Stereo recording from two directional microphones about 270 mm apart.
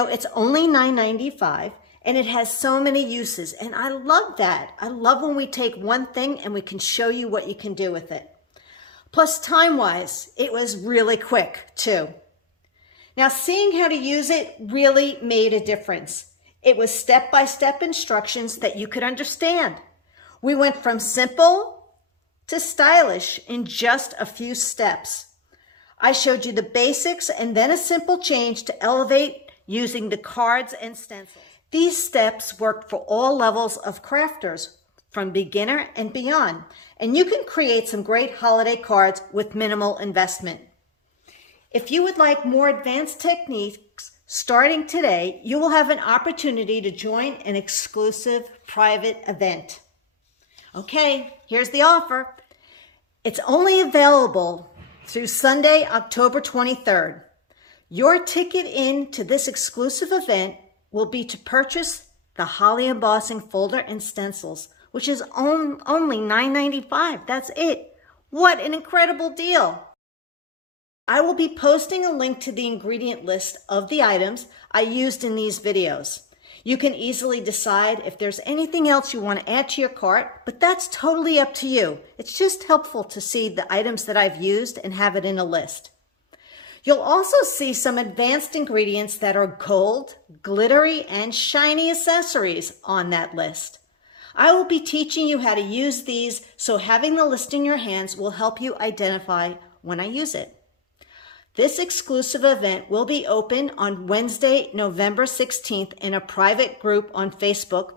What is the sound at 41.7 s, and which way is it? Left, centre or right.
Speech, left.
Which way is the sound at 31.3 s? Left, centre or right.
Centre.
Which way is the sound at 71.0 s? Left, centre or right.
Centre.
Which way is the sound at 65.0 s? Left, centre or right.
Centre.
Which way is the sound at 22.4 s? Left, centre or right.
Centre.